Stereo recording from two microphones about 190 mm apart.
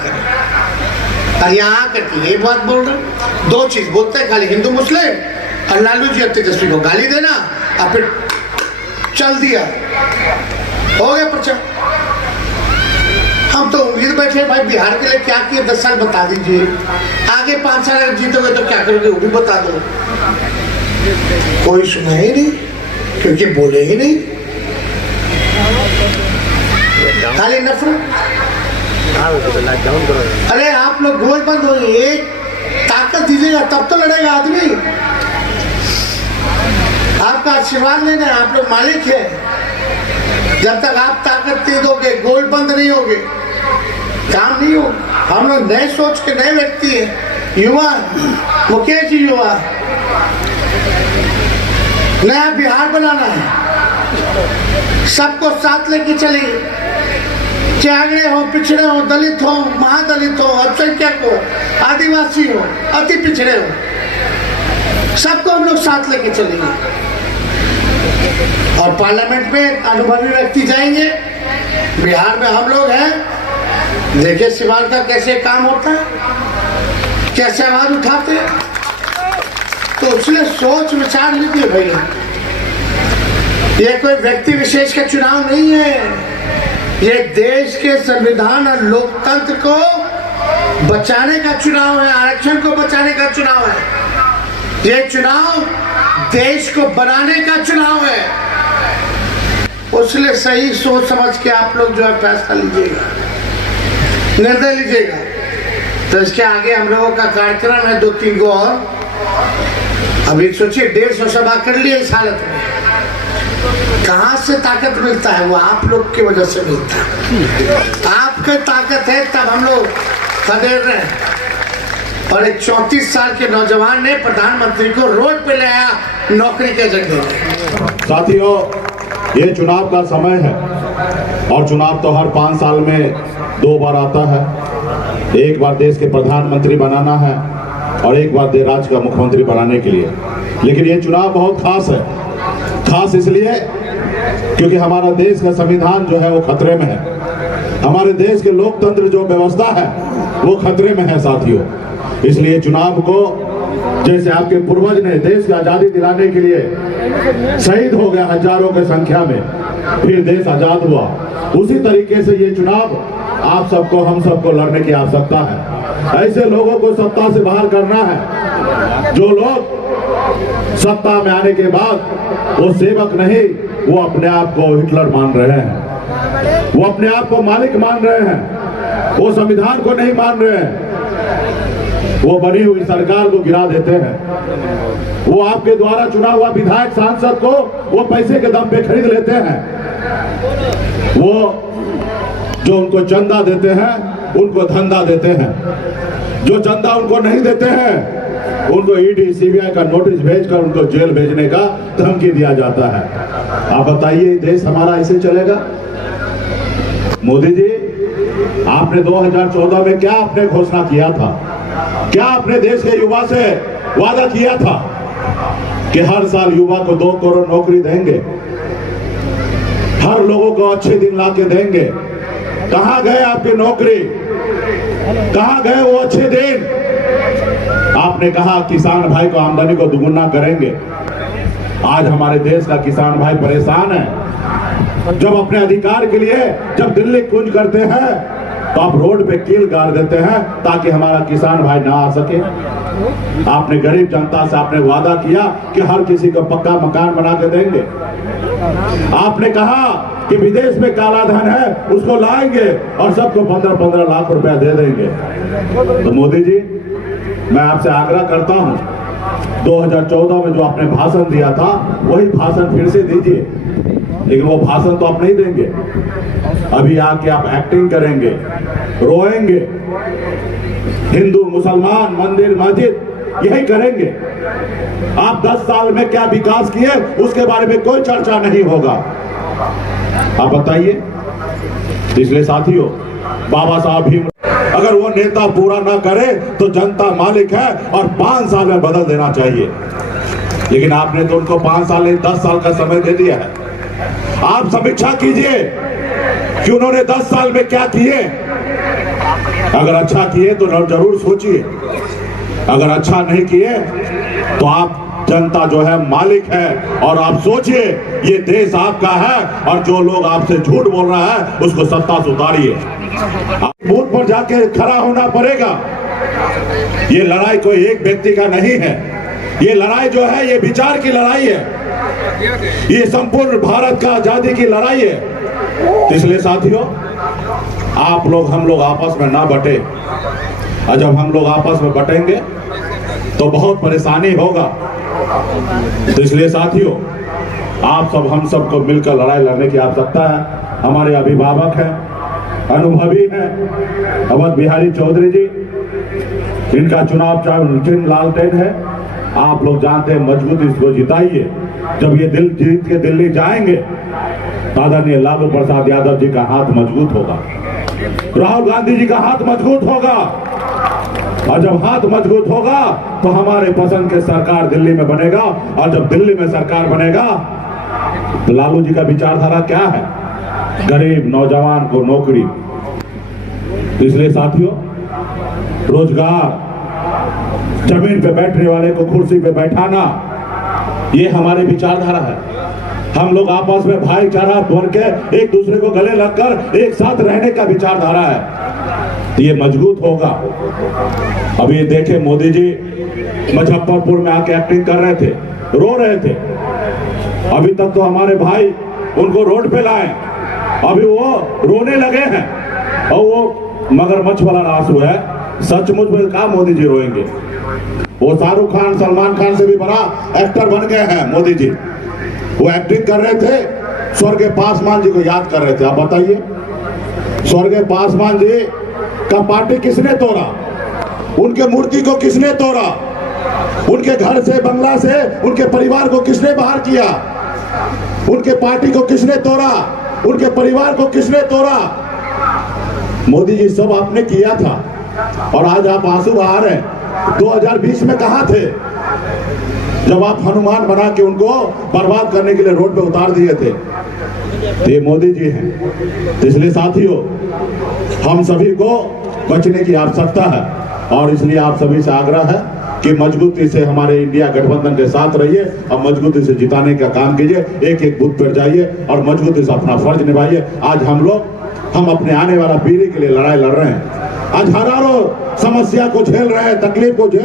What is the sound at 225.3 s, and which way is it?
A man's voice, 45° left (ahead or behind).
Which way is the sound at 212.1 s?
45° left (ahead or behind).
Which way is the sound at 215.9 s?
45° left (ahead or behind).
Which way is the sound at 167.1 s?
50° left (ahead or behind).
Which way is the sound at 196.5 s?
60° left (ahead or behind).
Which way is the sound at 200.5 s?
60° left (ahead or behind).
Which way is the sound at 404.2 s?
50° left (ahead or behind).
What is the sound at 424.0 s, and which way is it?
A man's voice, 45° left (ahead or behind).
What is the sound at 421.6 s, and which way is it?
A man's voice, 45° left (ahead or behind).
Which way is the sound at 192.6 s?
60° left (ahead or behind).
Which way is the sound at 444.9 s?
45° left (ahead or behind).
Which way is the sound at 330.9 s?
60° left (ahead or behind).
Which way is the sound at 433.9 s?
45° left (ahead or behind).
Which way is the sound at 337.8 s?
45° left (ahead or behind).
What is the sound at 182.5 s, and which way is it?
A man's voice, 50° left (ahead or behind).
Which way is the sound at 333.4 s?
60° left (ahead or behind).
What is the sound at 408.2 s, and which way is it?
A man's voice, 50° left (ahead or behind).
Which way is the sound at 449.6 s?
45° left (ahead or behind).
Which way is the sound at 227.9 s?
45° left (ahead or behind).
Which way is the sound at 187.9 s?
50° left (ahead or behind).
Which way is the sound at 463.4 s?
45° left (ahead or behind).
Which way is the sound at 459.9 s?
45° left (ahead or behind).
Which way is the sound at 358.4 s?
50° left (ahead or behind).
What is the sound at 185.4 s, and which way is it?
A man's voice, 50° left (ahead or behind).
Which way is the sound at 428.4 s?
45° left (ahead or behind).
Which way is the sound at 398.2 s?
50° left (ahead or behind).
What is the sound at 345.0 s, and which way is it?
A man's voice, 50° left (ahead or behind).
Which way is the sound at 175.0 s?
45° left (ahead or behind).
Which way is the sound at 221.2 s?
45° left (ahead or behind).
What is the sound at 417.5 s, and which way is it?
A man's voice, 45° left (ahead or behind).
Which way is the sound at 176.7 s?
50° left (ahead or behind).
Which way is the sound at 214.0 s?
45° left (ahead or behind).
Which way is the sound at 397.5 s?
45° left (ahead or behind).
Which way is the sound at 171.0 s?
50° left (ahead or behind).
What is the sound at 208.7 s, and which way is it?
A man's voice, 45° left (ahead or behind).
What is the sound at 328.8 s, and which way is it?
A man's voice, 55° left (ahead or behind).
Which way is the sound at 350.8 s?
50° left (ahead or behind).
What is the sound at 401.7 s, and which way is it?
A man's voice, 50° left (ahead or behind).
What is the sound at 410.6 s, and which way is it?
A man's voice, 60° left (ahead or behind).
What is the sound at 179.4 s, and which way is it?
A man's voice, 50° left (ahead or behind).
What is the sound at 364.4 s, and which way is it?
A man's voice, 50° left (ahead or behind).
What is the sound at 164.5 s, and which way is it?
A man's voice, 50° left (ahead or behind).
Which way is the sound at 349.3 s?
55° left (ahead or behind).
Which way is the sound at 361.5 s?
50° left (ahead or behind).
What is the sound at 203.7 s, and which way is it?
A man's voice, 45° left (ahead or behind).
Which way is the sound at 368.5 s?
50° left (ahead or behind).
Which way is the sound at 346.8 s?
55° left (ahead or behind).